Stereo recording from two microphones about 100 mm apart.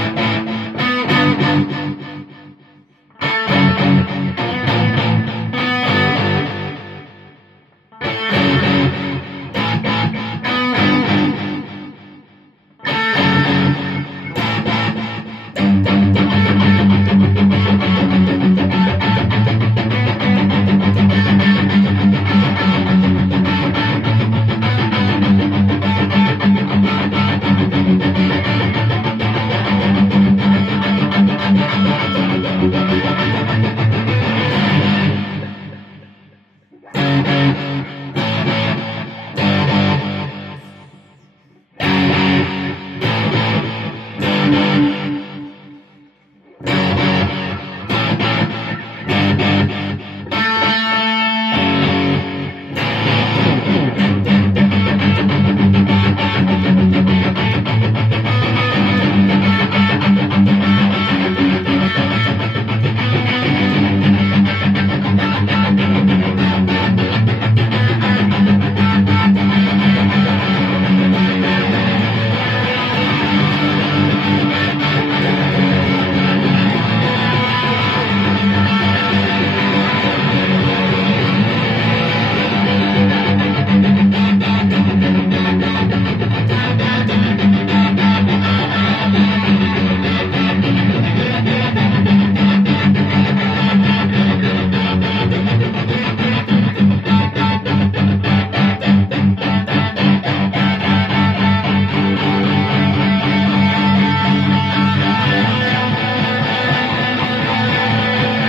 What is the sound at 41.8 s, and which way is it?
Music, centre (ahead or behind).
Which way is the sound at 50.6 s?
40° left (ahead or behind).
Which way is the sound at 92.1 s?
Centre (ahead or behind).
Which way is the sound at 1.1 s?
Centre (ahead or behind).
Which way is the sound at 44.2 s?
Centre (ahead or behind).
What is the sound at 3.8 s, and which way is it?
Music, centre (ahead or behind).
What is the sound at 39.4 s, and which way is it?
Music, centre (ahead or behind).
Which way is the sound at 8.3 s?
Centre (ahead or behind).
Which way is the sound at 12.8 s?
Centre (ahead or behind).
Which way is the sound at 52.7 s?
Centre (ahead or behind).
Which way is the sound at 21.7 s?
Centre (ahead or behind).